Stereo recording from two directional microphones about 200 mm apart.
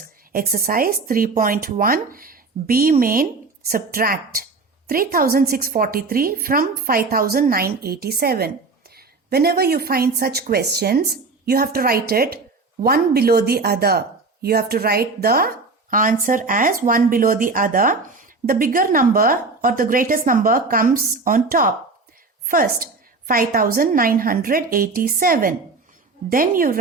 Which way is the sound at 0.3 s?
45° right (ahead or behind).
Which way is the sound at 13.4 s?
50° right (ahead or behind).